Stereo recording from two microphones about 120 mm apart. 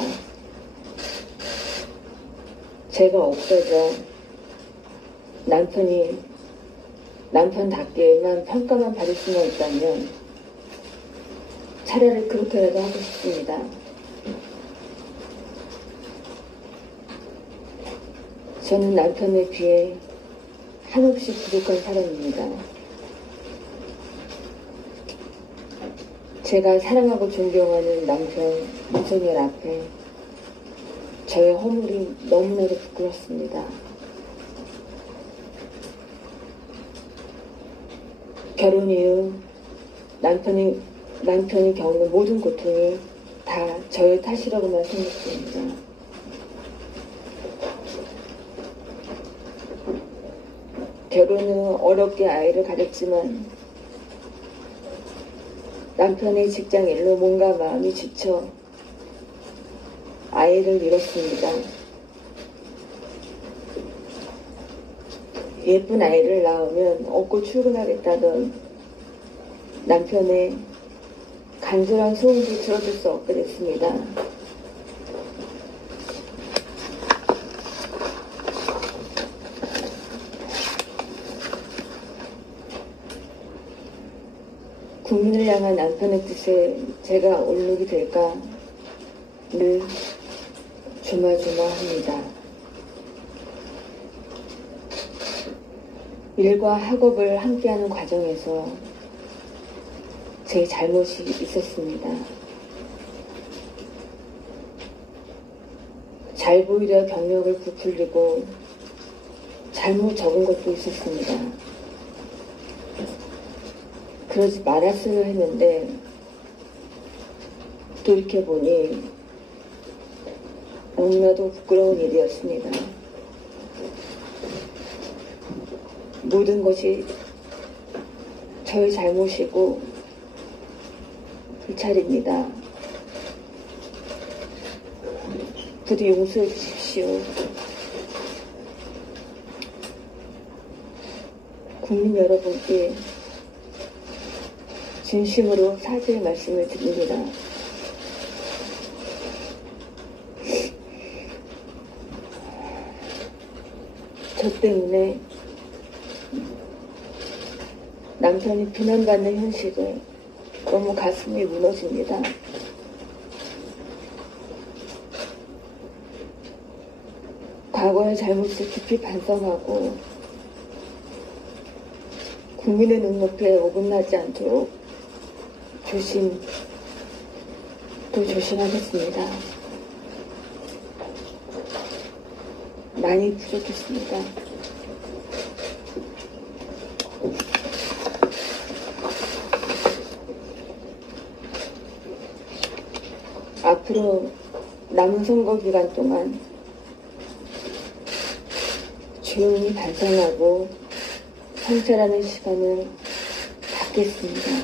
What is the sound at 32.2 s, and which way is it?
Speech, 55° right (ahead or behind).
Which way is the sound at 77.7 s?
20° right (ahead or behind).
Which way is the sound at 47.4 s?
55° right (ahead or behind).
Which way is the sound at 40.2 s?
25° right (ahead or behind).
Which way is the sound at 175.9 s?
55° right (ahead or behind).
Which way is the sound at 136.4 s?
55° right (ahead or behind).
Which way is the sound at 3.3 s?
55° right (ahead or behind).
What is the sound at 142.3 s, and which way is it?
Speech, 55° right (ahead or behind).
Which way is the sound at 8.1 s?
50° right (ahead or behind).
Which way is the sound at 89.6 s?
25° right (ahead or behind).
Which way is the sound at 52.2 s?
25° right (ahead or behind).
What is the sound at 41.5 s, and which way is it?
A woman's voice, 55° right (ahead or behind).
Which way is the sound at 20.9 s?
55° right (ahead or behind).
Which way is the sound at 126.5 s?
20° right (ahead or behind).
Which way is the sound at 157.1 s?
55° right (ahead or behind).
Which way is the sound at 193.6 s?
50° right (ahead or behind).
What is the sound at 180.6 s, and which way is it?
Train, 55° right (ahead or behind).